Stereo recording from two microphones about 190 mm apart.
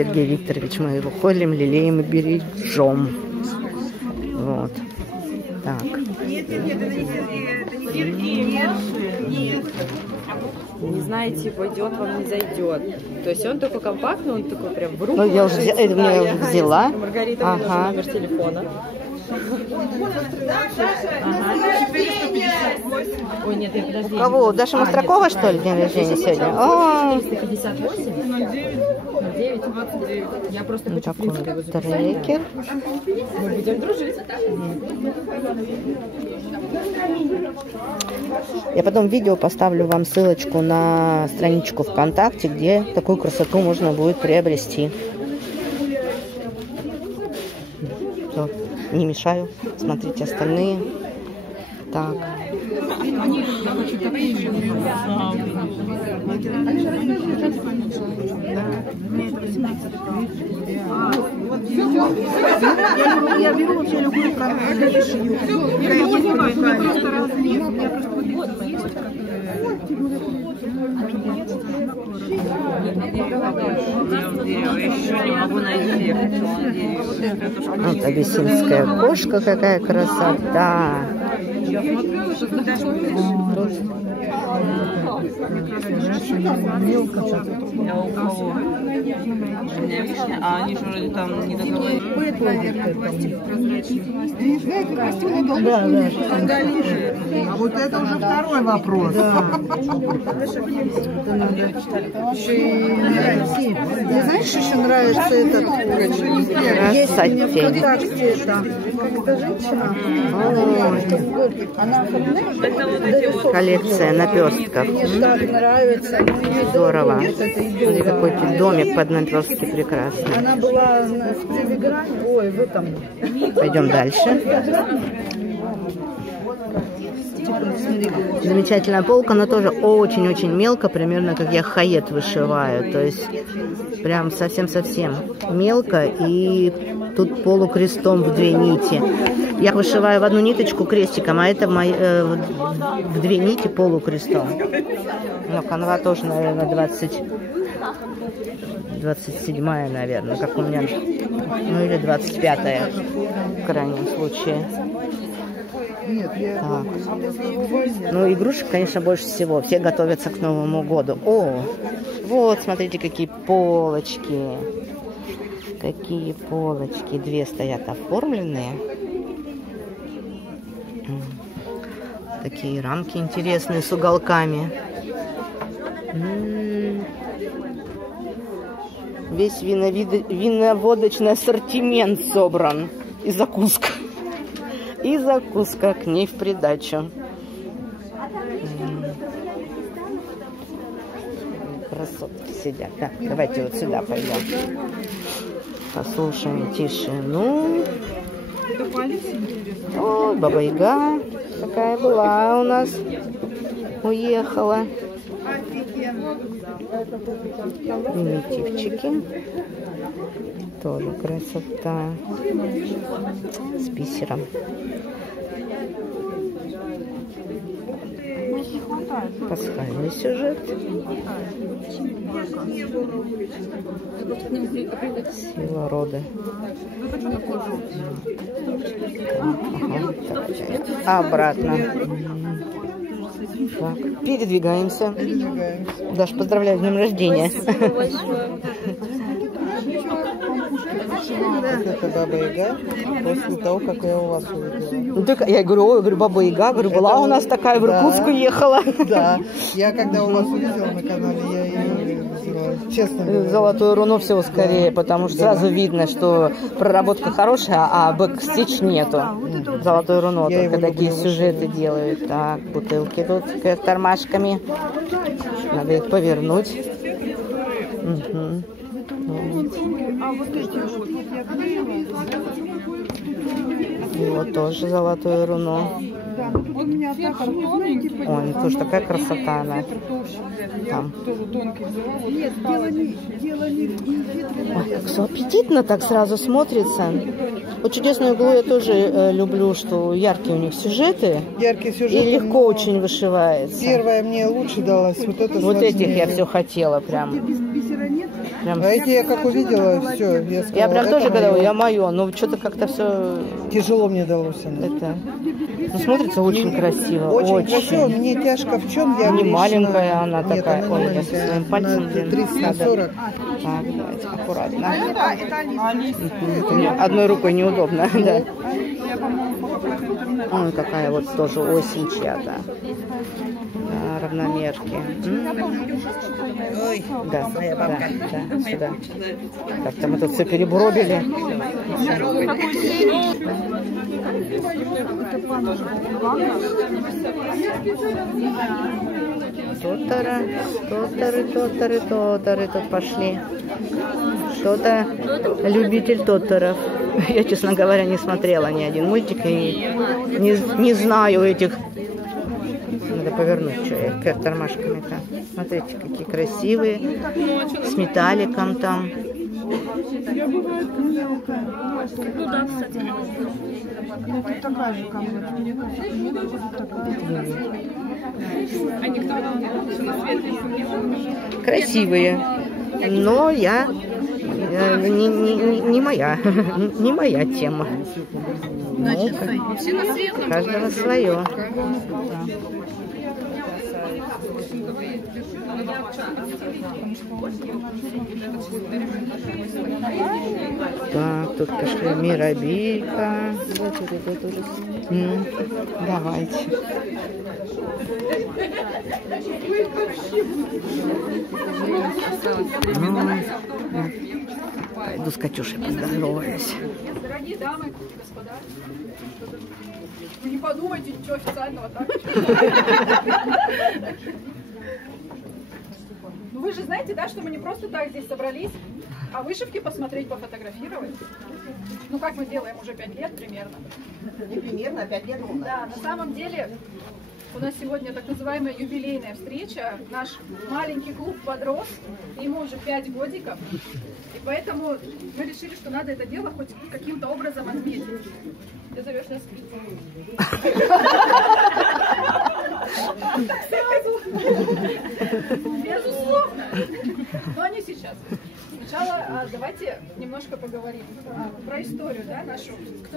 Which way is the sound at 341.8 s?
10° left (ahead or behind).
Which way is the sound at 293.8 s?
35° left (ahead or behind).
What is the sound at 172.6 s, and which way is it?
Speech, centre (ahead or behind).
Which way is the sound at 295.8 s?
15° left (ahead or behind).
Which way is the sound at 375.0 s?
5° left (ahead or behind).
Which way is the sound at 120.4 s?
55° right (ahead or behind).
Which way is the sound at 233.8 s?
15° left (ahead or behind).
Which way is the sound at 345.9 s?
10° right (ahead or behind).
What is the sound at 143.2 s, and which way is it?
A man's voice, 5° left (ahead or behind).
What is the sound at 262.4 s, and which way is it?
Speech, 10° left (ahead or behind).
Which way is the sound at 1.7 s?
15° right (ahead or behind).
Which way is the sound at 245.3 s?
15° left (ahead or behind).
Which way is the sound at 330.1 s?
15° left (ahead or behind).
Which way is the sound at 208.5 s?
5° left (ahead or behind).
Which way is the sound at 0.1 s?
5° left (ahead or behind).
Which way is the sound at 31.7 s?
5° right (ahead or behind).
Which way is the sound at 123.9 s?
10° right (ahead or behind).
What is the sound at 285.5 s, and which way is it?
Speech, 20° left (ahead or behind).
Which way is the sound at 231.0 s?
10° left (ahead or behind).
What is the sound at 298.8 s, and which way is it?
Speech, 30° left (ahead or behind).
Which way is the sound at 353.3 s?
10° left (ahead or behind).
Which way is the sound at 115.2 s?
50° right (ahead or behind).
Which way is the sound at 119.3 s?
10° right (ahead or behind).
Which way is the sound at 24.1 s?
Centre (ahead or behind).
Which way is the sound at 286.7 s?
80° left.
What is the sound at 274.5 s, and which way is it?
Speech, 20° left (ahead or behind).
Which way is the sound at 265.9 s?
15° left (ahead or behind).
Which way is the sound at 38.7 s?
15° right (ahead or behind).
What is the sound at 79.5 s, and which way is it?
Speech, 20° right (ahead or behind).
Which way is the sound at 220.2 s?
10° left (ahead or behind).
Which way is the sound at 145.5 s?
Centre (ahead or behind).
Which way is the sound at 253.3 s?
15° left (ahead or behind).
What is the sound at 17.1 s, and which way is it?
Speech, 15° right (ahead or behind).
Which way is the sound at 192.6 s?
10° left (ahead or behind).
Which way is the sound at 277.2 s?
55° right (ahead or behind).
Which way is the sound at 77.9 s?
20° right (ahead or behind).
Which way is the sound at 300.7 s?
5° right (ahead or behind).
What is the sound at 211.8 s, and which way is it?
Speech, 10° left (ahead or behind).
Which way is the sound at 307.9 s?
35° left (ahead or behind).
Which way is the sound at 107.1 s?
10° right (ahead or behind).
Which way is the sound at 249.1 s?
45° left (ahead or behind).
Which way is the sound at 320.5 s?
20° left (ahead or behind).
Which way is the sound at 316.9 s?
5° left (ahead or behind).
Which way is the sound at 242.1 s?
35° left (ahead or behind).